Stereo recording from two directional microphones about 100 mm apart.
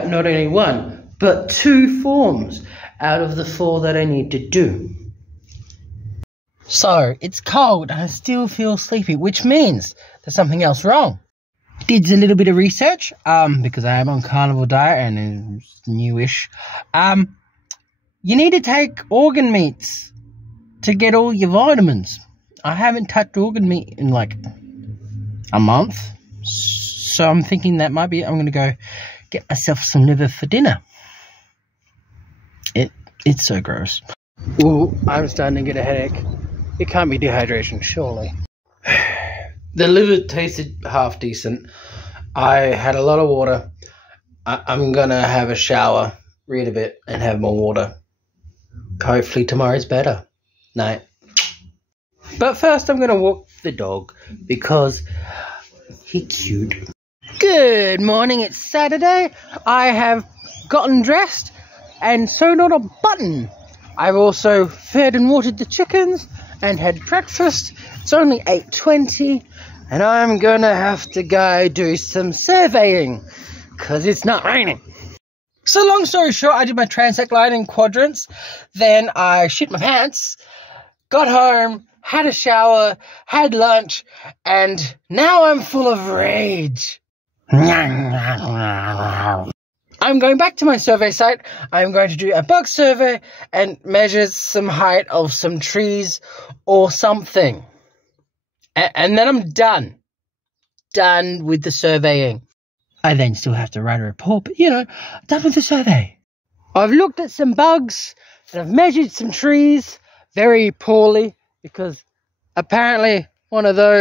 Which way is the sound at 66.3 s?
30° right (ahead or behind).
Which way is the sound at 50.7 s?
10° right (ahead or behind).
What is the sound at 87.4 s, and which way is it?
Dog, 20° right (ahead or behind).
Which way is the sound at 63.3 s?
45° right (ahead or behind).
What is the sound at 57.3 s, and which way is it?
Speech, 15° right (ahead or behind).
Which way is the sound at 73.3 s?
10° right (ahead or behind).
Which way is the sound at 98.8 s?
5° right (ahead or behind).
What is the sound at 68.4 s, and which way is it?
A woman's voice, 25° right (ahead or behind).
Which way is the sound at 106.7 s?
5° right (ahead or behind).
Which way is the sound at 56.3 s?
30° right (ahead or behind).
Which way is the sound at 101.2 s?
25° right (ahead or behind).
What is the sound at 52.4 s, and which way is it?
Speech, 10° right (ahead or behind).